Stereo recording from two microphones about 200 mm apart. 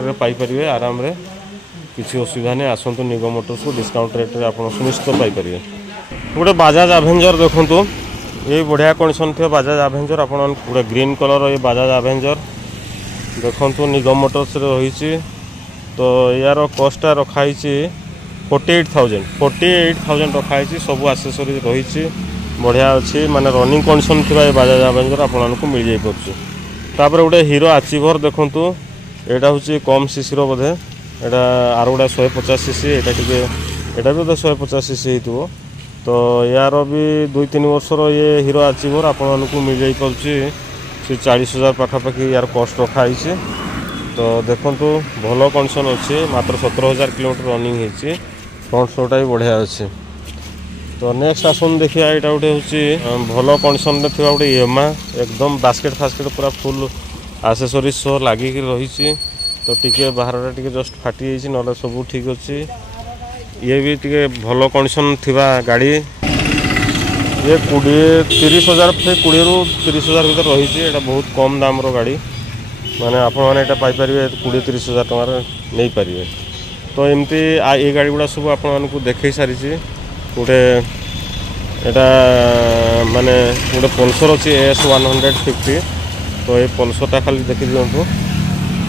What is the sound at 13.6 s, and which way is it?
Speech, 10° left (ahead or behind).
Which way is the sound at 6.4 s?
5° left (ahead or behind).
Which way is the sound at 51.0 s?
25° left (ahead or behind).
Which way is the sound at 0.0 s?
Centre (ahead or behind).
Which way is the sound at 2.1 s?
5° right (ahead or behind).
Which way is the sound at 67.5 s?
Centre (ahead or behind).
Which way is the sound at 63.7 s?
10° right (ahead or behind).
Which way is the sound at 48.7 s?
10° left (ahead or behind).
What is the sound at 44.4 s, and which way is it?
Speech, 5° left (ahead or behind).